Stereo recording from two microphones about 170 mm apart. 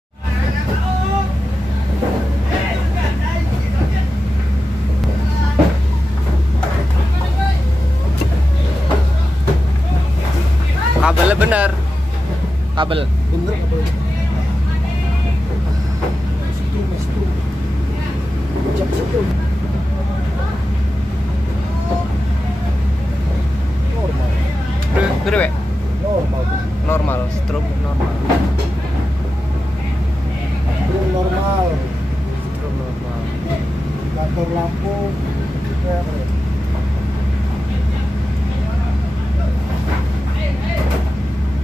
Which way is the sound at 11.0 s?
5° right (ahead or behind).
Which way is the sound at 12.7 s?
30° right (ahead or behind).